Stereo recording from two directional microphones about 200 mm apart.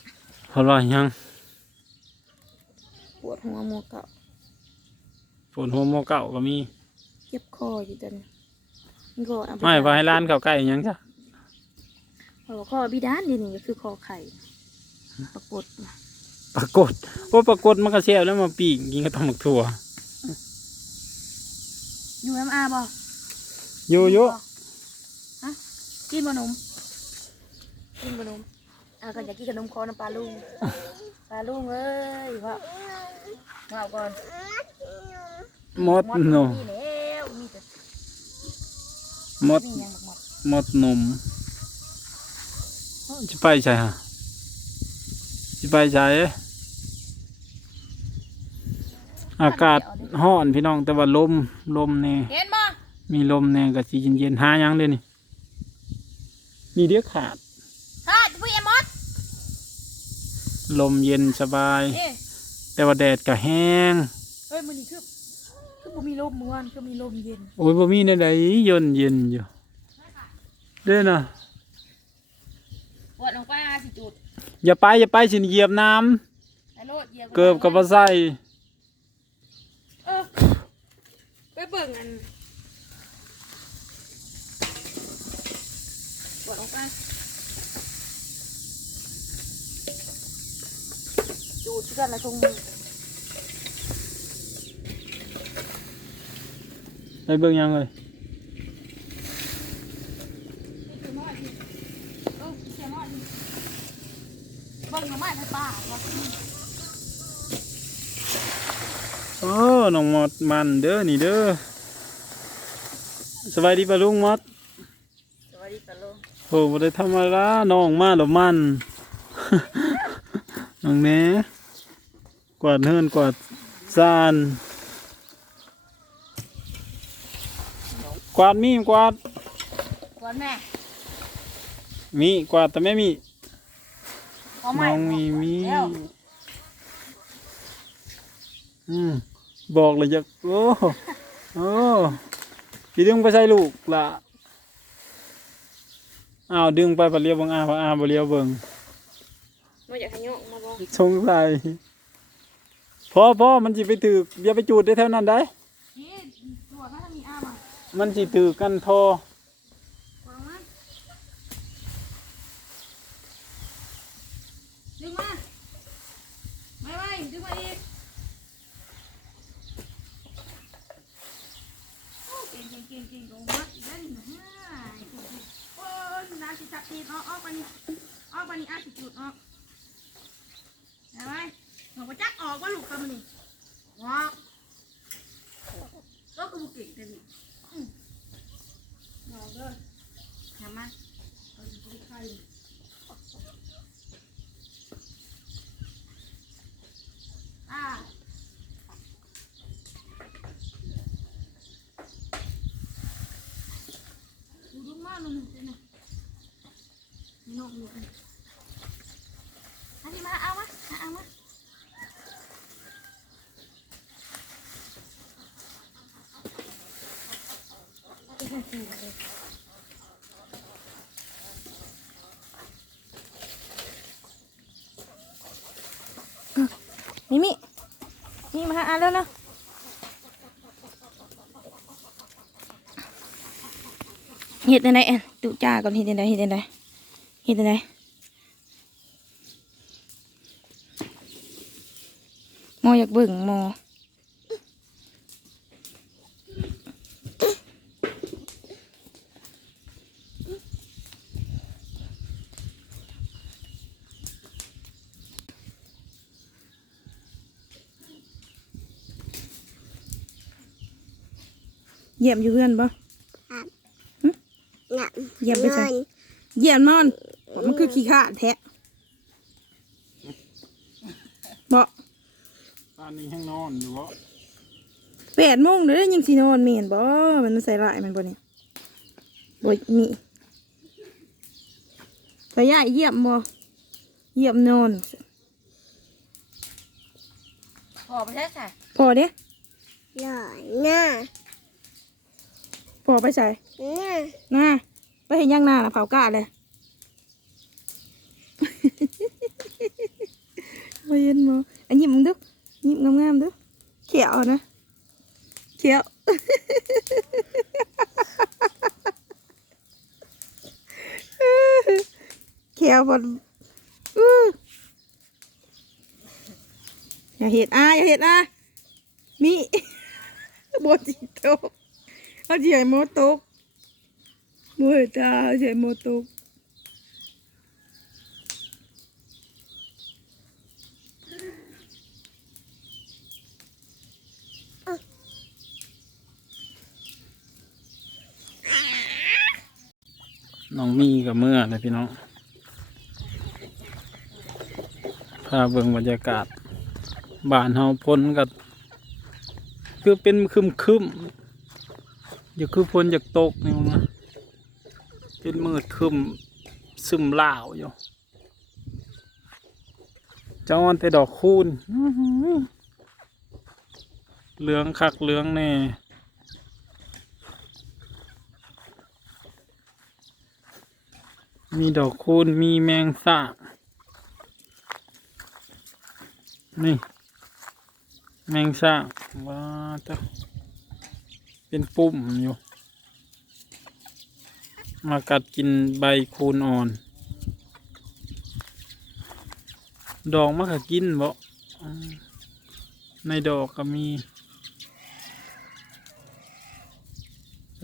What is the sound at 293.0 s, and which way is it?
Speech, 50° right (ahead or behind).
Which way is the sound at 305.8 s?
50° right (ahead or behind).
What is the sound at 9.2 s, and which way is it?
Speech, 5° right (ahead or behind).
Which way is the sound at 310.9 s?
55° right (ahead or behind).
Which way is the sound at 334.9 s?
5° left (ahead or behind).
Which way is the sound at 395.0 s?
45° right (ahead or behind).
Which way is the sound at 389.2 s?
15° left (ahead or behind).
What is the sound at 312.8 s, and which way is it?
Speech, 50° right (ahead or behind).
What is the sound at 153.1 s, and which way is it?
Speech, 5° right (ahead or behind).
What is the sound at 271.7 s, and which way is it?
Speech, 45° right (ahead or behind).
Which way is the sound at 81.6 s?
45° left (ahead or behind).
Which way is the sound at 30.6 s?
5° right (ahead or behind).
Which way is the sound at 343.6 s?
35° right (ahead or behind).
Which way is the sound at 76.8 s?
40° left (ahead or behind).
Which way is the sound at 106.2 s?
35° right (ahead or behind).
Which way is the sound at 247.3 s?
30° left (ahead or behind).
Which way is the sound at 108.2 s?
35° right (ahead or behind).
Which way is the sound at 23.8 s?
15° left (ahead or behind).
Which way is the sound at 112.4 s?
10° left (ahead or behind).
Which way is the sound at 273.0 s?
5° left (ahead or behind).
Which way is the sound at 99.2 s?
55° right (ahead or behind).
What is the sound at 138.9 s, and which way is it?
Speech, 10° right (ahead or behind).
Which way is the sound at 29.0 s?
10° left (ahead or behind).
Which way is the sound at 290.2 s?
15° left (ahead or behind).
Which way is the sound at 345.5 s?
5° left (ahead or behind).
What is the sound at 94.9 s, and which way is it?
Stir, 60° right (ahead or behind).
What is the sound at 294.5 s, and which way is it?
Speech, 45° right (ahead or behind).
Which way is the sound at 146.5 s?
10° right (ahead or behind).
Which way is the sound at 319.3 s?
50° right (ahead or behind).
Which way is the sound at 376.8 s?
15° left (ahead or behind).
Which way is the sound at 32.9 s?
5° left (ahead or behind).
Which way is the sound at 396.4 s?
45° right (ahead or behind).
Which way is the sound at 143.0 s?
10° right (ahead or behind).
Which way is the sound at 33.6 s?
15° left (ahead or behind).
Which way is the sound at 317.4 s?
55° right (ahead or behind).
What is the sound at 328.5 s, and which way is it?
Bird flight, 55° left (ahead or behind).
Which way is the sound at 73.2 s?
45° left (ahead or behind).